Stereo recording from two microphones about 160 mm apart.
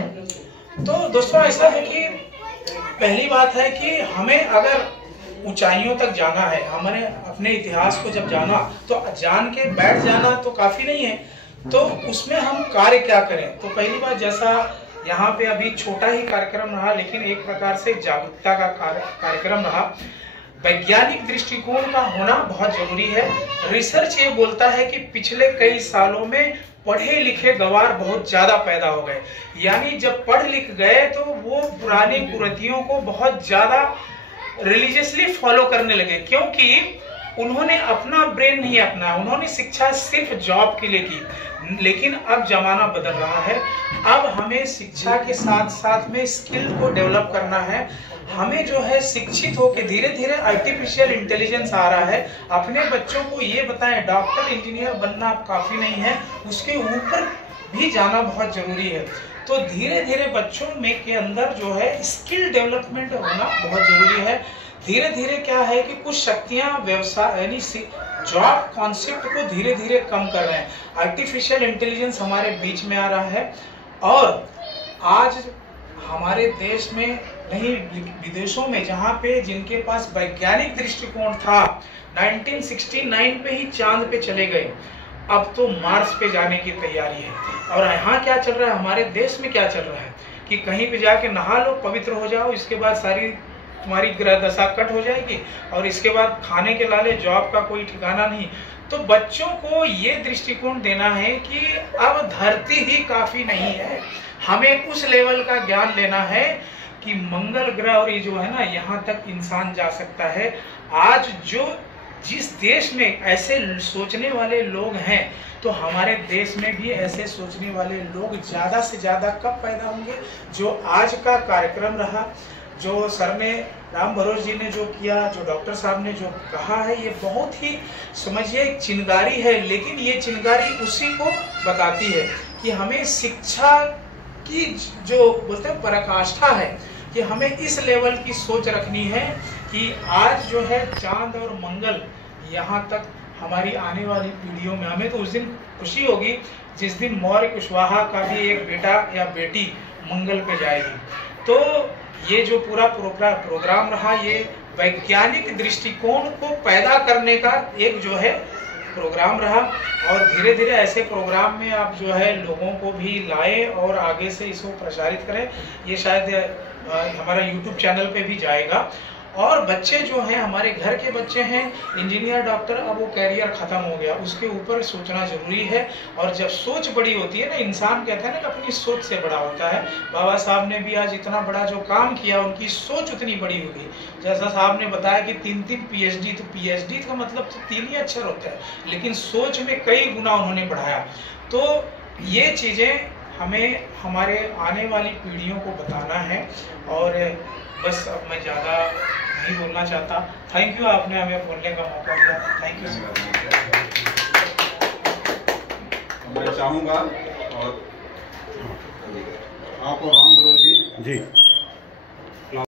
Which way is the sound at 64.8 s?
40° left (ahead or behind).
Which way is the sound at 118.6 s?
30° left (ahead or behind).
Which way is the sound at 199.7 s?
20° left (ahead or behind).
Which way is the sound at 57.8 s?
20° left (ahead or behind).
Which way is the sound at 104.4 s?
20° left (ahead or behind).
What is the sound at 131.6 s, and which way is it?
A woman's voice, 25° left (ahead or behind).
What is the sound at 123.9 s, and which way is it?
A woman's voice, 20° left (ahead or behind).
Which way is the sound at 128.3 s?
20° left (ahead or behind).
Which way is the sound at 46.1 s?
25° left (ahead or behind).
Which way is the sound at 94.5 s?
15° left (ahead or behind).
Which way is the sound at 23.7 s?
20° left (ahead or behind).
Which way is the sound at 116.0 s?
15° left (ahead or behind).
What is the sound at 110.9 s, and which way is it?
Speech, 10° left (ahead or behind).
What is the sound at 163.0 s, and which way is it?
Speech, 45° left (ahead or behind).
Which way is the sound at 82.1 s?
15° left (ahead or behind).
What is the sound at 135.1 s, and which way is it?
A woman's voice, 25° left (ahead or behind).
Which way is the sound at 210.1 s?
35° left (ahead or behind).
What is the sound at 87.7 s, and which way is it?
Speech, 15° left (ahead or behind).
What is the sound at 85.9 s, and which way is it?
Speech, 15° left (ahead or behind).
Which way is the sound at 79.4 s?
40° left (ahead or behind).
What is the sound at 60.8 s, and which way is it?
A woman's voice, 50° left (ahead or behind).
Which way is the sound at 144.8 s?
15° left (ahead or behind).